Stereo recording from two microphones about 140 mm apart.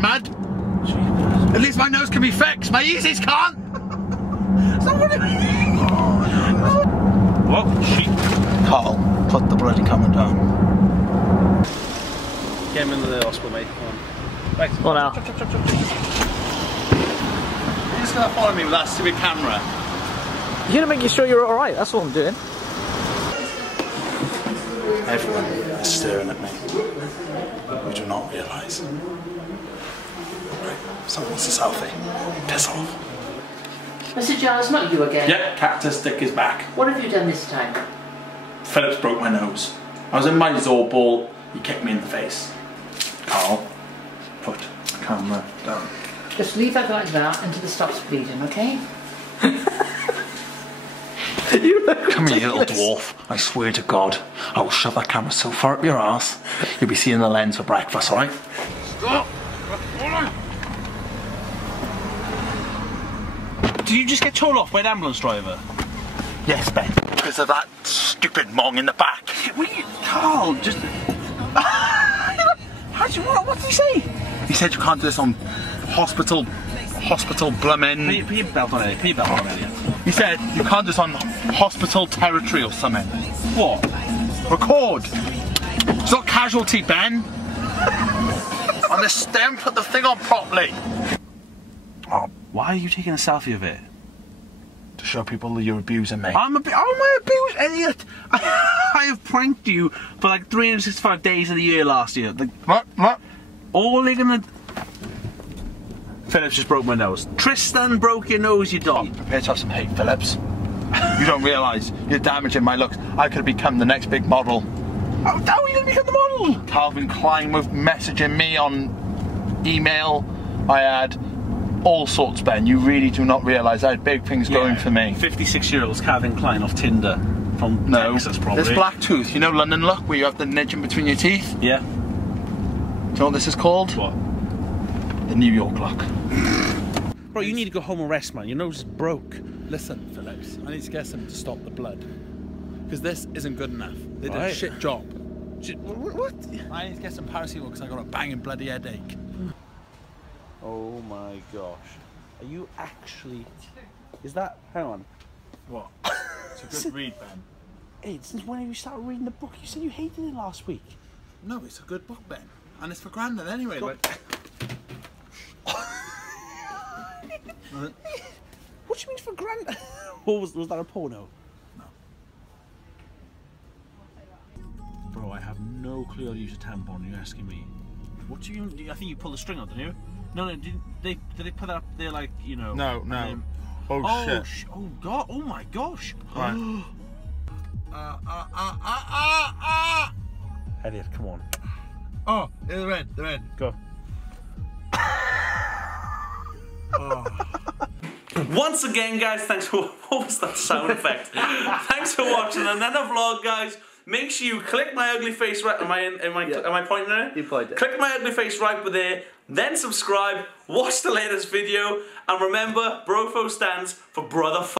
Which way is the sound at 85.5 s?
5° right (ahead or behind).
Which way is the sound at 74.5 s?
10° left (ahead or behind).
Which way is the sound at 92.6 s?
25° right (ahead or behind).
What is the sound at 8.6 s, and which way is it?
A man's voice, centre (ahead or behind).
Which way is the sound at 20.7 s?
10° left (ahead or behind).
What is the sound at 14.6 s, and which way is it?
Speech, 10° left (ahead or behind).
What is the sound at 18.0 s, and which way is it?
A man's voice, centre (ahead or behind).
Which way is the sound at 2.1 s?
10° left (ahead or behind).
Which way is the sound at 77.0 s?
Centre (ahead or behind).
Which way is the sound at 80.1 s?
10° right (ahead or behind).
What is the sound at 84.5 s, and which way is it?
Speech, 15° left (ahead or behind).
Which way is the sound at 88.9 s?
Centre (ahead or behind).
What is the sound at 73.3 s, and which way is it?
Speech, 15° right (ahead or behind).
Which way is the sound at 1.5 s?
25° left (ahead or behind).